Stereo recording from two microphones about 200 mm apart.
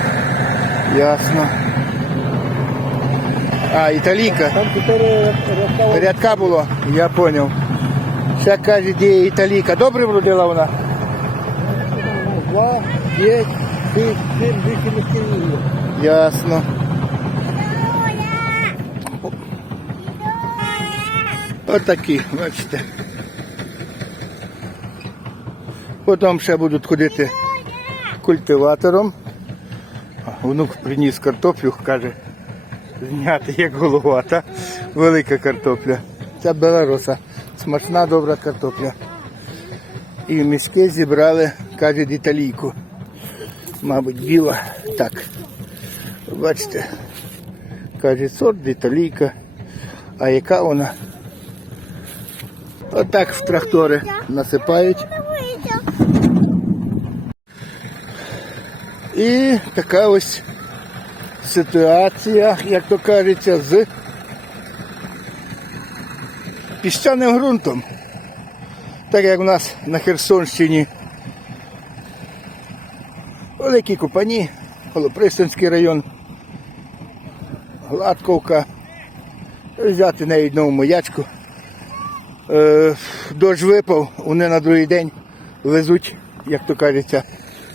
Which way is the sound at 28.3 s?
10° left (ahead or behind).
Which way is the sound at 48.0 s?
5° left (ahead or behind).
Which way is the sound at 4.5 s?
35° right (ahead or behind).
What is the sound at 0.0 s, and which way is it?
Vehicle, 60° left (ahead or behind).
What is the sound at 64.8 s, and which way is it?
Vehicle, 65° left (ahead or behind).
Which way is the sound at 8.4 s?
5° left (ahead or behind).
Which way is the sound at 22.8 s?
65° left (ahead or behind).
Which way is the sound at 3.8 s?
Centre (ahead or behind).